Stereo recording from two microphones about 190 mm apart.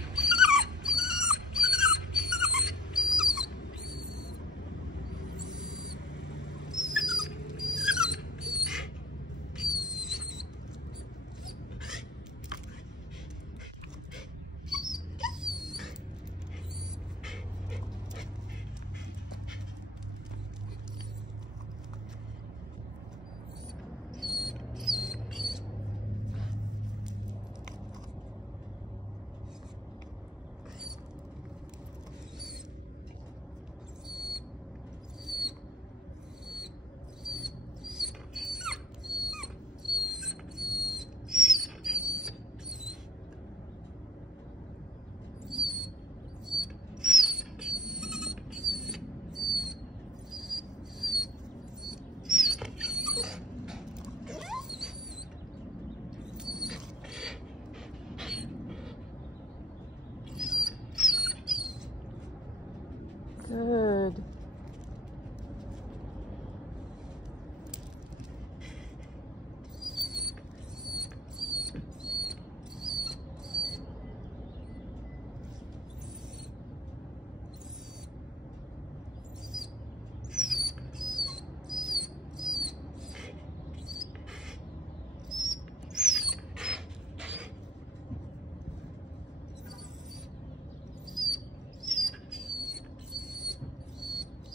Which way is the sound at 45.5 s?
5° right (ahead or behind).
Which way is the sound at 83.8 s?
5° right (ahead or behind).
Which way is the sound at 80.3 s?
Centre (ahead or behind).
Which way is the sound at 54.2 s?
Centre (ahead or behind).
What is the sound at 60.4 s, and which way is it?
Bird, centre (ahead or behind).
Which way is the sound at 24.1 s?
Centre (ahead or behind).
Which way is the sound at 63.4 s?
30° left (ahead or behind).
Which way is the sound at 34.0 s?
5° right (ahead or behind).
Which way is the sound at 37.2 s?
Centre (ahead or behind).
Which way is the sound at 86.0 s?
5° right (ahead or behind).